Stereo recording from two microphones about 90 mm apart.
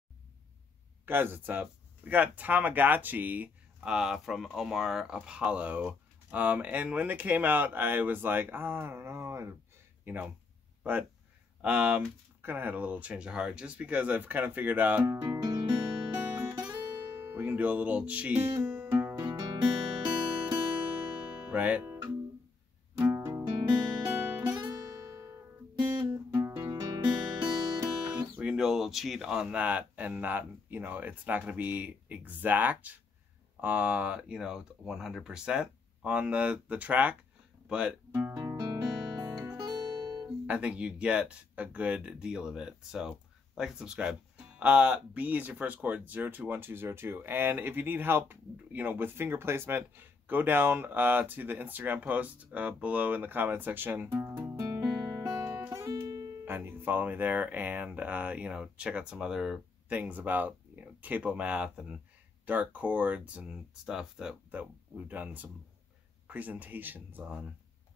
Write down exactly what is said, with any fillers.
Guys, what's up? We got Tamagotchi uh, from Omar Apollo. Um, and when it came out, I was like, oh, I don't know, you know, but um, kind of had a little change of heart just because I've kind of figured out we can do a little cheat, right? We can do a little cheat on that and not, you know, it's not going to be exact, uh, you know, one hundred percent on the, the track, but I think you get a good deal of it. So like and subscribe. Uh, B is your first chord, zero two one two zero two. And if you need help, you know, with finger placement, go down uh, to the Instagram post uh, below in the comment section. And you can follow me there and, uh, you know, check out some other things about, you know, capo math and dark chords and stuff that, that we've done some presentations on.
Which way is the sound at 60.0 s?
15° right (ahead or behind).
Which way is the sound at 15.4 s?
50° right (ahead or behind).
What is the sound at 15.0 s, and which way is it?
Speech, 35° right (ahead or behind).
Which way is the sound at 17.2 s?
20° right (ahead or behind).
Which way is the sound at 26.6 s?
50° right (ahead or behind).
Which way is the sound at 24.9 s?
35° right (ahead or behind).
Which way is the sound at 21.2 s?
15° right (ahead or behind).